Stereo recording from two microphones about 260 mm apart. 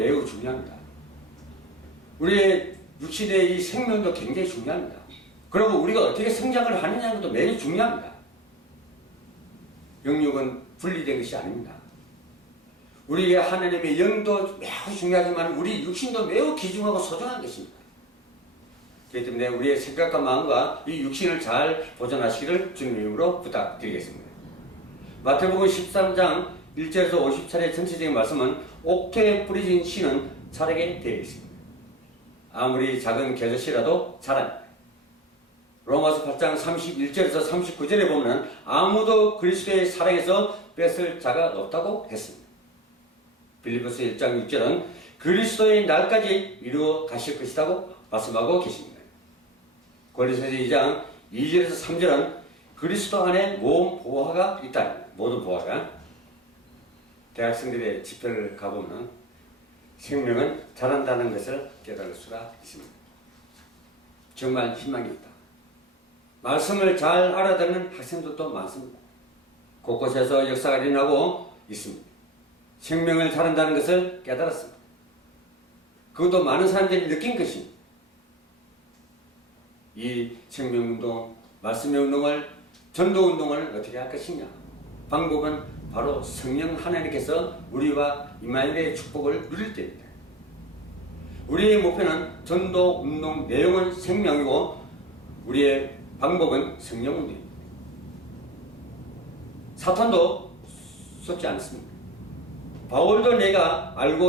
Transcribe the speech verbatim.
매우 중요합니다. 우리의 육신의 이 생명도 굉장히 중요합니다. 그리고 우리가 어떻게 성장을 하느냐는 것도 매우 중요합니다. 영육은 분리된 것이 아닙니다. 우리의 하나님의 영도 매우 중요하지만 우리 육신도 매우 귀중하고 소중한 것입니다. 그렇기 때문에 우리의 생각과 마음과 이 육신을 잘 보존하시기를 주님의 이름으로 부탁드리겠습니다. 마태복음 십삼 장 일 절에서 오십 절의 전체적인 말씀은 옥토에 뿌려진 씨는 자라게 되어 있습니다. 아무리 작은 겨자씨라도 자랍니다. 로마서 팔 장 삼십일 절에서 삼십구 절에 보면 아무도 그리스도의 사랑에서 뺏을 자가 없다고 했습니다. 빌립보서 일 장 육 절은 그리스도의 날까지 이루어 가실 것이라고 말씀하고 계십니다. 고린도서 이 장 이 절에서 삼 절은 그리스도 안에 모든 보화가 있다. 모든 보화가. 대학생들의 집회를 가보면 생명은 자란다는 것을 깨달을 수가 있습니다. 정말 희망이 있다. 말씀을 잘 알아듣는 학생들도 많습니다. 곳곳에서 역사가 일어나고 있습니다. 생명을 자란다는 것을 깨달았습니다. 그것도 많은 사람들이 느낀 것입니다. 이 생명운동, 말씀의 운동을, 전도운동을 어떻게 할 것이냐. 방법은 바로 성령 하나님께서 우리와 임마누엘의 축복을 누릴 때입니다. 우리의 목표는 전도운동 내용은 생명이고 우리의 방법은 성령운동입니다. 사탄도 속지 않습니다. 바울도 내가 알고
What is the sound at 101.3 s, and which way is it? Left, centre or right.
Speech, centre.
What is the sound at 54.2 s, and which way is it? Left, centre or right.
Speech, centre.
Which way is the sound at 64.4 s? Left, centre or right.
Centre.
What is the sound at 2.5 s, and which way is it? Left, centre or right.
Speech, centre.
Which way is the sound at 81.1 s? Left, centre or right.
Left.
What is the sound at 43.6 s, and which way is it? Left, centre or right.
Speech, centre.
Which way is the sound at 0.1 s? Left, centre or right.
Centre.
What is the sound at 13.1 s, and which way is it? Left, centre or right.
Speech, centre.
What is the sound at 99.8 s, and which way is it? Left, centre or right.
Speech, centre.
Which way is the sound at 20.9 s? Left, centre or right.
Centre.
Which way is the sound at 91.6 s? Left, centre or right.
Centre.